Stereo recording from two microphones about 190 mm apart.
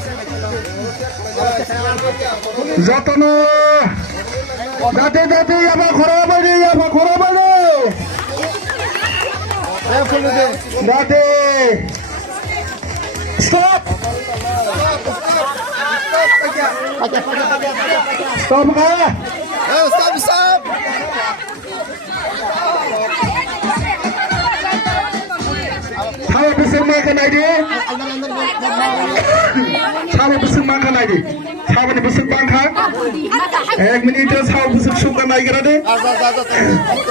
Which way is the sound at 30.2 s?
60° right (ahead or behind).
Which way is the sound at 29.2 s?
55° right (ahead or behind).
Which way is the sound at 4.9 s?
55° right (ahead or behind).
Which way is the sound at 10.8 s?
40° right (ahead or behind).